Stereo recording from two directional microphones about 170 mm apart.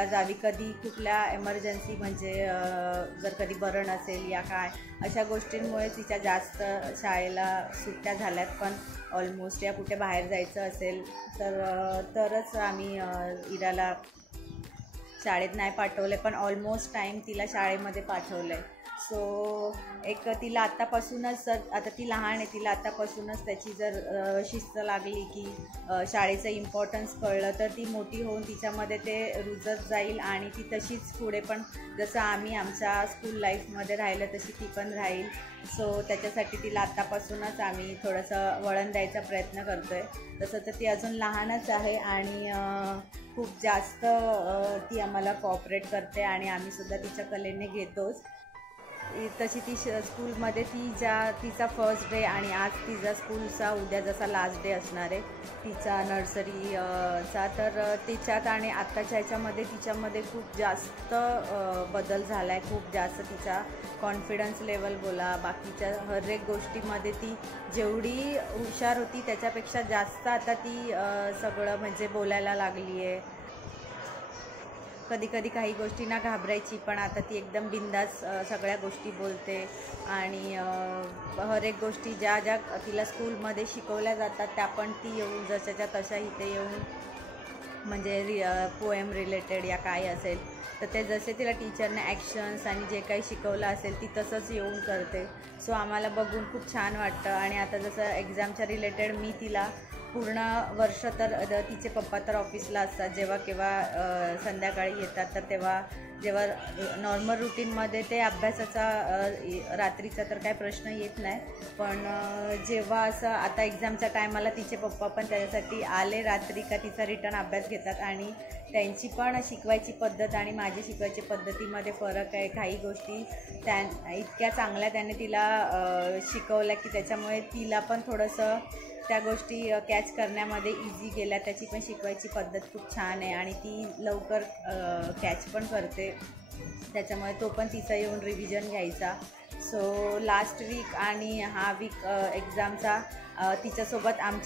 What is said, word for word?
Xavi कधी कुठल्या emergency म्हणजे जर कधी बरं नसेल या काय अशा गोष्टींमुळे तिच्या जास्त शाळेला सुट्ट्या झाल्यात, पण ऑलमोस्ट या कुठे बाहेर जायचं असेल तर तरच आम्ही इराला शाळेत नाही पाठवले, पण ऑलमोस्ट टाईम तिला शाळेमध्ये पाठवलं आहे. सो एक तिला आत्तापासूनच, आता ती लहान आहे, तिला आत्तापासूनच त्याची जर शिस्त लागली की शाळेचं इम्पॉर्टन्स कळलं तर ती मोठी होऊन तिच्यामध्ये ते रुजत जाईल आणि ती तशीच पुढे पण जसं आम्ही आमच्या स्कूल लाईफमध्ये राहिलं तशी ती पण राहील. सो त्याच्यासाठी तिला आत्तापासूनच आम्ही थोडंसं वळण द्यायचा प्रयत्न करतो आहे. तसं तर ती अजून लहानच आहे आणि खूप जास्त ती आम्हाला कॉपरेट करते आणि आम्हीसुद्धा तिच्या कलेने घेतोच. तशी ती स्कूलमध्ये ती ज्या तिचा फर्स्ट डे आणि आज तिचा स्कूलचा उद्या जसा लास्ट डे असणार आहे तिचा नर्सरीचा, तर तिच्यात आणि आत्ताच्या ह्याच्यामध्ये तिच्यामध्ये खूप जास्त बदल झाला आहे. खूप जास्त तिचा कॉन्फिडन्स लेवल बोला, बाकीच्या हर एक गोष्टीमध्ये ती जेवढी हुशार होती त्याच्यापेक्षा जास्त आता ती सगळं म्हणजे बोलायला लागली आहे. कधी कधी काही गोष्टींना घाबरायची, पण आता ती एकदम बिंदास सगळ्या गोष्टी बोलते आणि हर एक गोष्टी ज्या ज्या तिला स्कूलमध्ये शिकवल्या जातात त्या पण ती येऊन जशाच्या तशा इथे येऊन म्हणजे रि पोएम रिलेटेड या काय असेल तर ते जसे तिला टीचरने ॲक्शन्स आणि जे काही शिकवलं असेल ती तसंच येऊन करते. सो आम्हाला बघून खूप छान वाटतं. आणि आता जसं एक्झामच्या रिलेटेड मी तिला पूर्ण वर्ष तर तिचे पप्पा तर ऑफिसला असतात, जेव्हा केव्हा संध्याकाळी येतात तर तेव्हा जेव्हा नॉर्मल रुटीनमध्ये ते अभ्यासाचा रात्रीचा तर काही प्रश्न येत नाही, पण जेव्हा असं आता एक्झामच्या टायमाला तिचे पप्पा पण त्याच्यासाठी आले रात्री का तिचा रिटर्न अभ्यास घेतात आणि त्यांची पण शिकवायची पद्धत आणि माझी शिकवायची पद्धतीमध्ये फरक आहे. काही गोष्टी त्या इतक्या चांगल्या त्याने तिला शिकवल्या की त्याच्यामुळे तिला पण थोडंसं त्या गोष्टी कॅच करण्यामध्ये इझी गेल्या. त्याची पण शिकवायची पद्धत खूप छान आहे आणि ती लवकर कॅच पण करते, त्याच्यामुळे तो पण तिचा येऊन रिव्हिजन घ्यायचा. सो लास्ट वीक आणि हा वीक एक्झामचा तिच्यासोबत आमची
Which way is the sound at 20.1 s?
5° right (ahead or behind).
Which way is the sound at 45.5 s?
10° right (ahead or behind).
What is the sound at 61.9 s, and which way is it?
A woman's voice, 10° right (ahead or behind).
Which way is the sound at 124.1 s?
10° right (ahead or behind).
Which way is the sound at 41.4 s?
20° left (ahead or behind).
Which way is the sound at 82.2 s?
5° right (ahead or behind).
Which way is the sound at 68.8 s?
5° right (ahead or behind).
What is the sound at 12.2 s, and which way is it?
Speech, 10° right (ahead or behind).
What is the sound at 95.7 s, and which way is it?
A woman's voice, 5° right (ahead or behind).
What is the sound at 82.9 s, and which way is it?
A woman's voice, 10° right (ahead or behind).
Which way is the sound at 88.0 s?
5° right (ahead or behind).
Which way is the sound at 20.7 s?
5° right (ahead or behind).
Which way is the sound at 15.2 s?
5° right (ahead or behind).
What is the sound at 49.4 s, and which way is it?
A woman's voice, 5° right (ahead or behind).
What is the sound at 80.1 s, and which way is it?
A woman's voice, 5° right (ahead or behind).